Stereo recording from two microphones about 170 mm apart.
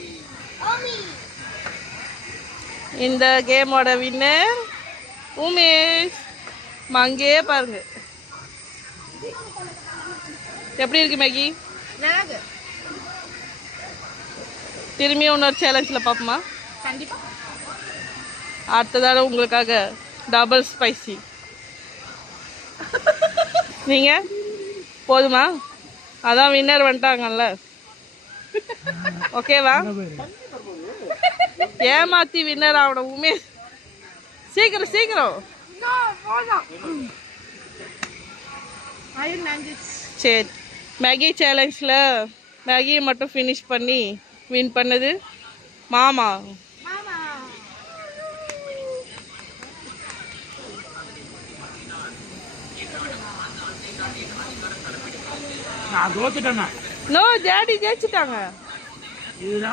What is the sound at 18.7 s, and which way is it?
Speech, centre (ahead or behind).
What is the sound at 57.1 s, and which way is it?
Speech, 10° left (ahead or behind).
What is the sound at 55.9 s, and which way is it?
Speech, 25° right (ahead or behind).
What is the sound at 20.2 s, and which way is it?
Speech, centre (ahead or behind).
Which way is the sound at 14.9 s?
Centre (ahead or behind).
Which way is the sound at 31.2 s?
40° right (ahead or behind).